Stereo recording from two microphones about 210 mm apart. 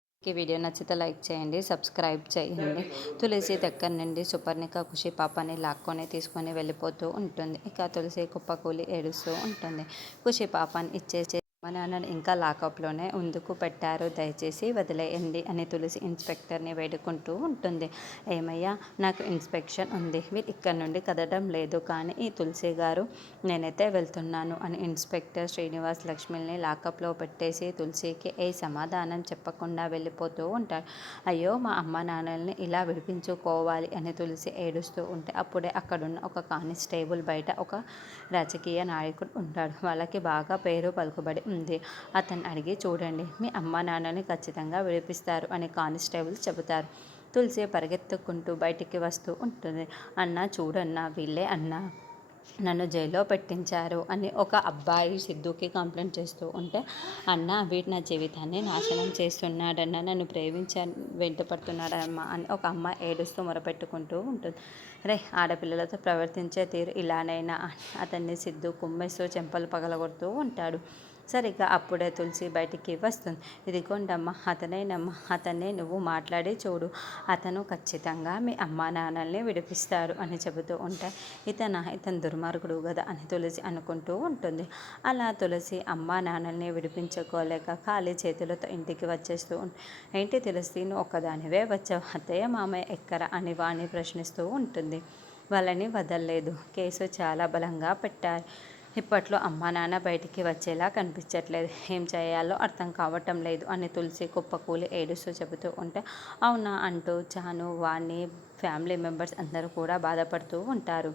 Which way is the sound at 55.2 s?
20° left (ahead or behind).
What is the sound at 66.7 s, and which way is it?
A woman's voice, 5° left (ahead or behind).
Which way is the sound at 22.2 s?
5° left (ahead or behind).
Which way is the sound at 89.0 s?
Centre (ahead or behind).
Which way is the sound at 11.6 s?
10° left (ahead or behind).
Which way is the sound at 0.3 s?
15° left (ahead or behind).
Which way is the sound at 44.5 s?
Centre (ahead or behind).